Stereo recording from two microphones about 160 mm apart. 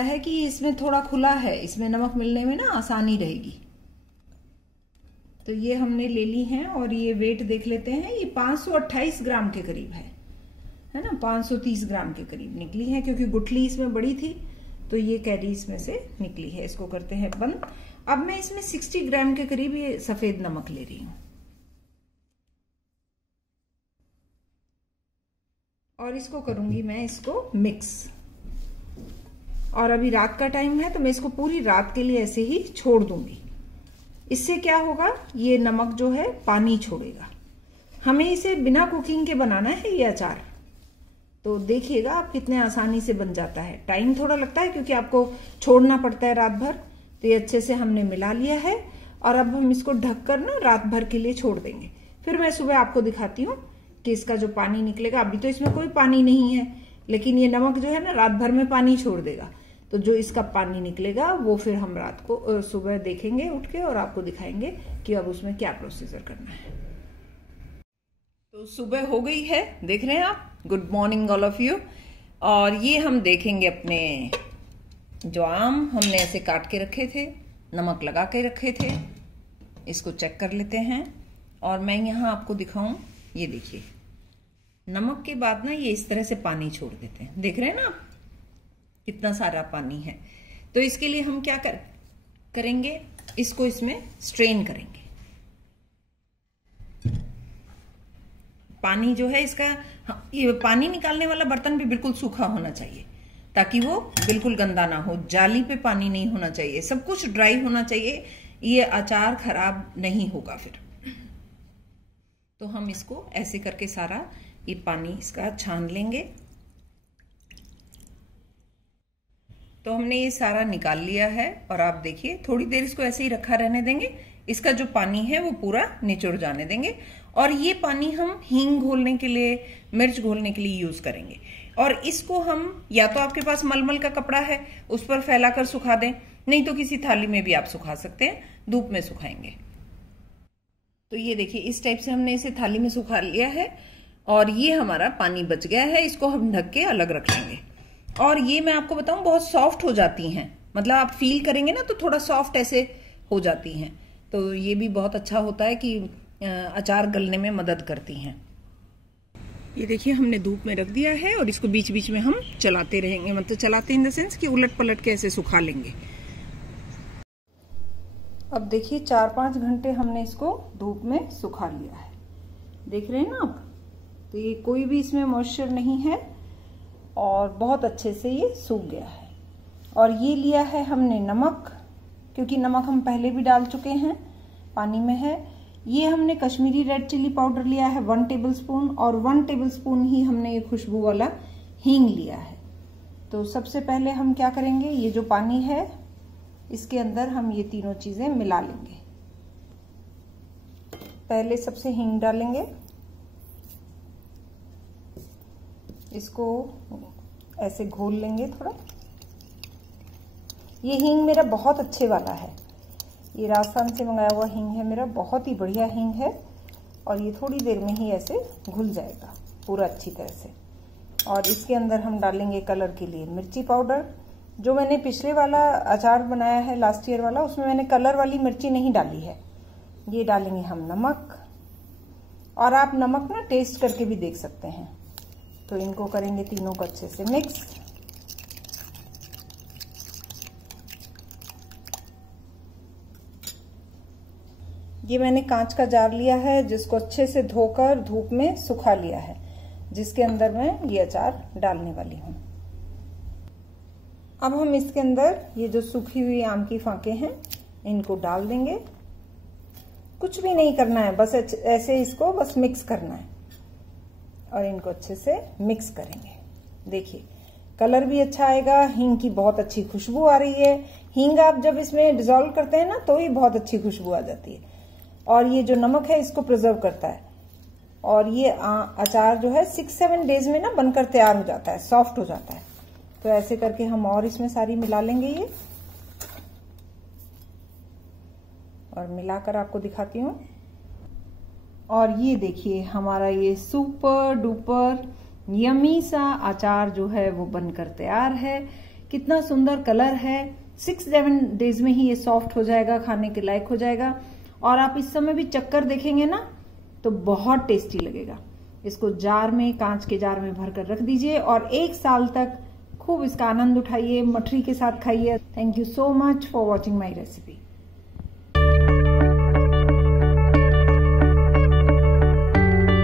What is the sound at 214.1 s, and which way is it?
A woman's voice, 5° left (ahead or behind).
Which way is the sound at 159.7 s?
85° right.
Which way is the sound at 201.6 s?
15° left (ahead or behind).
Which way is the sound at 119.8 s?
45° right (ahead or behind).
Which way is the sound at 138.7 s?
40° right (ahead or behind).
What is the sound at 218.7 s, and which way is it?
Speech, 10° left (ahead or behind).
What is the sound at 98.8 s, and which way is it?
Speech, 50° right (ahead or behind).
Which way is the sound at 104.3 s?
45° right (ahead or behind).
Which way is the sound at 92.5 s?
50° right (ahead or behind).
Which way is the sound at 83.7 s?
45° right (ahead or behind).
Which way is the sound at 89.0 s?
40° right (ahead or behind).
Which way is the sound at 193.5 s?
10° left (ahead or behind).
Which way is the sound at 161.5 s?
50° right (ahead or behind).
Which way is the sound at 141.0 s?
30° right (ahead or behind).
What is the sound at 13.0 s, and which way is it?
A woman's voice, 45° left (ahead or behind).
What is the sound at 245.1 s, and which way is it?
A woman's voice, 10° left (ahead or behind).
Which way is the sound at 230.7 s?
5° left (ahead or behind).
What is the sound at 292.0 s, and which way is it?
A woman's voice, 5° left (ahead or behind).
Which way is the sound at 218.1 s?
5° right (ahead or behind).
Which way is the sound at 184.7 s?
5° left (ahead or behind).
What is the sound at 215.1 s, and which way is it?
A woman's voice, 10° left (ahead or behind).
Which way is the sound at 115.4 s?
45° right (ahead or behind).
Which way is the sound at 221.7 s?
5° left (ahead or behind).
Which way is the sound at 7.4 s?
50° left (ahead or behind).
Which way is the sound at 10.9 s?
45° left (ahead or behind).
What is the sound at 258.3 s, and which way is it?
Child singing, 20° left (ahead or behind).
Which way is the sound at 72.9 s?
30° right (ahead or behind).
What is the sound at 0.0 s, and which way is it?
A woman's voice, 45° left (ahead or behind).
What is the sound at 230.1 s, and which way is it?
A woman's voice, 10° left (ahead or behind).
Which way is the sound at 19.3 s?
45° left (ahead or behind).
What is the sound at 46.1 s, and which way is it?
A woman's voice, 50° left (ahead or behind).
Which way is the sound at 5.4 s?
40° left (ahead or behind).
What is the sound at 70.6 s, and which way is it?
Speech, 25° right (ahead or behind).